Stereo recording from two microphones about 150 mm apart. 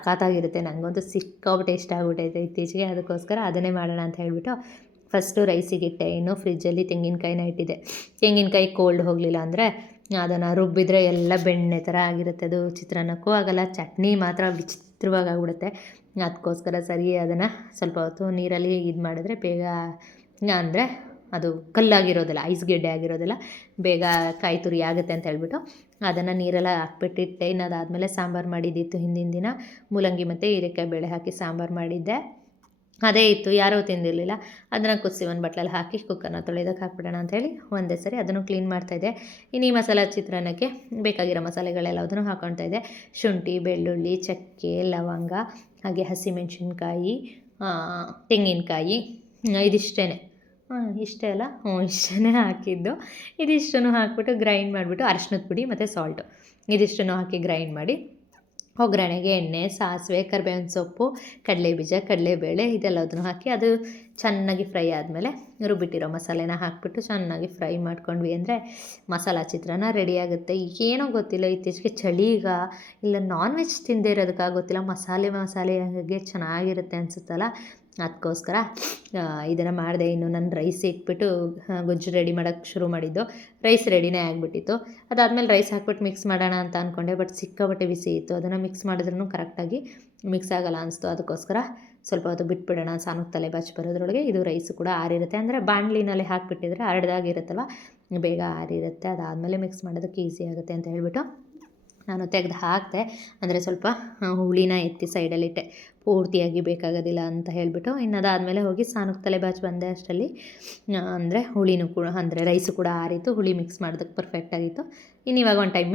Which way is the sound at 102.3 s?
15° left (ahead or behind).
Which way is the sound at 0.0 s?
20° left (ahead or behind).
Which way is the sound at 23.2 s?
15° left (ahead or behind).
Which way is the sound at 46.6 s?
20° left (ahead or behind).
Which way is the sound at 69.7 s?
20° left (ahead or behind).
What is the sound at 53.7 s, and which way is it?
A woman's voice, 15° left (ahead or behind).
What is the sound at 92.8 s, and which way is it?
A woman's voice, 20° left (ahead or behind).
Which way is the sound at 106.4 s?
15° left (ahead or behind).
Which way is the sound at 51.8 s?
20° left (ahead or behind).